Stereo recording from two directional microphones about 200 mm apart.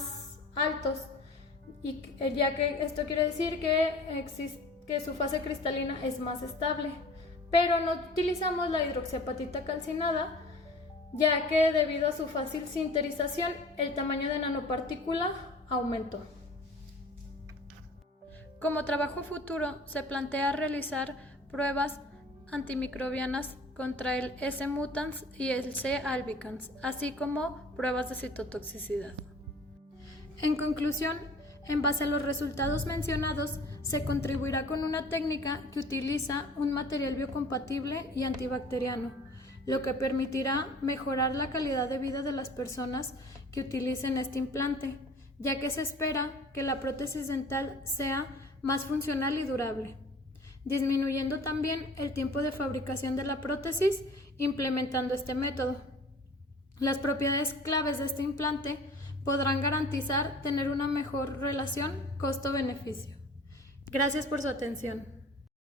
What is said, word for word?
altos. Y ya que esto quiere decir que, existe, que su fase cristalina es más estable. Pero no utilizamos la hidroxiapatita calcinada, ya que debido a su fácil sinterización, el tamaño de nanopartícula aumentó. Como trabajo futuro, se plantea realizar pruebas antimicrobianas contra el S. mutans y el C. albicans, así como pruebas de citotoxicidad. En conclusión, en base a los resultados mencionados, se contribuirá con una técnica que utiliza un material biocompatible y antibacteriano, lo que permitirá mejorar la calidad de vida de las personas que utilicen este implante, ya que se espera que la prótesis dental sea más funcional y durable, disminuyendo también el tiempo de fabricación de la prótesis implementando este método. Las propiedades claves de este implante podrán garantizar tener una mejor relación costo-beneficio. Gracias por su atención.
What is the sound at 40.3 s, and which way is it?
A woman's voice, 15° left (ahead or behind).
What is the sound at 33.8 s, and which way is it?
A woman's voice, 15° left (ahead or behind).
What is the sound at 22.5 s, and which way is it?
A woman's voice, 5° left (ahead or behind).